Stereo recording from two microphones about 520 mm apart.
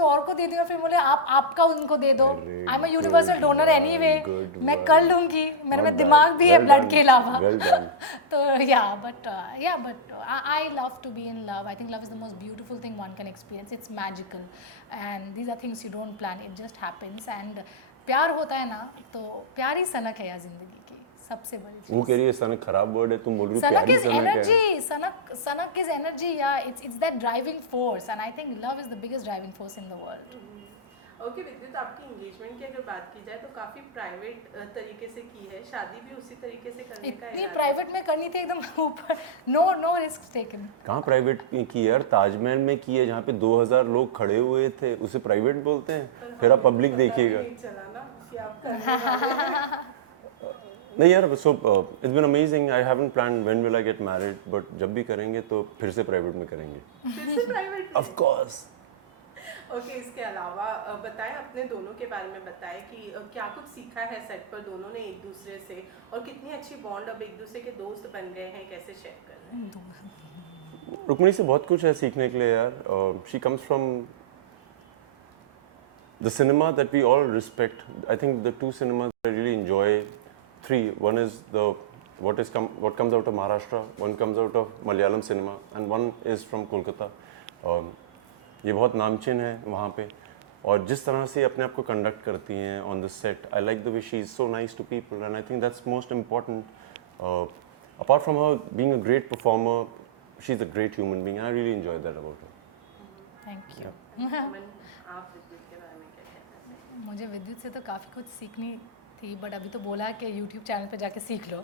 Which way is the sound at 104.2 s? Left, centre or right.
Left.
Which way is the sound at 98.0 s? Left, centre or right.
Right.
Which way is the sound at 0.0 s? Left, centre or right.
Left.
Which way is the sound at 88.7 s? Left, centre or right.
Right.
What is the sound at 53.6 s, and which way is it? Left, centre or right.
Speech, right.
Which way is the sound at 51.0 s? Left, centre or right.
Right.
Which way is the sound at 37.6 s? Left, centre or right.
Left.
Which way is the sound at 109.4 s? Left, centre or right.
Left.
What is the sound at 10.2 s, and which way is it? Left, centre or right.
A woman's voice, left.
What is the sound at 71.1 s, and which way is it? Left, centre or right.
Speech, right.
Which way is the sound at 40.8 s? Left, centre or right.
Right.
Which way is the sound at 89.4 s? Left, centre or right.
Right.